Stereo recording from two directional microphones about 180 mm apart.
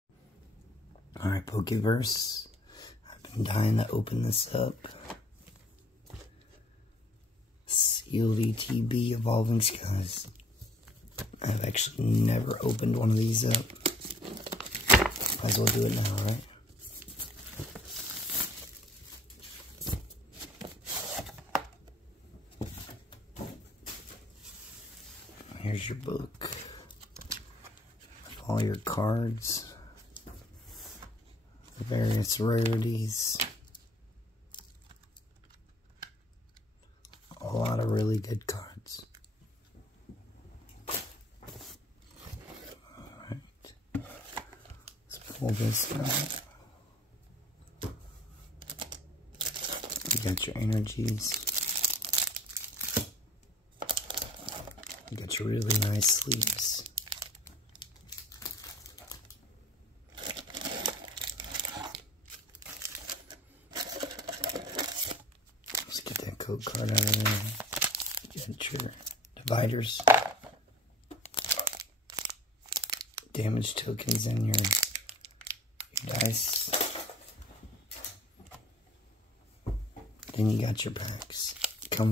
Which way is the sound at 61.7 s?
25° right (ahead or behind).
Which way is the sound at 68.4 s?
30° left (ahead or behind).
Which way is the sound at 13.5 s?
30° right (ahead or behind).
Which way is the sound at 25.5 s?
30° left (ahead or behind).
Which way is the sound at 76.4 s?
35° left (ahead or behind).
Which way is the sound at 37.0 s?
20° left (ahead or behind).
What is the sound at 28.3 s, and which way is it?
Speech, 20° left (ahead or behind).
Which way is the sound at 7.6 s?
30° left (ahead or behind).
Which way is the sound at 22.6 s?
40° left (ahead or behind).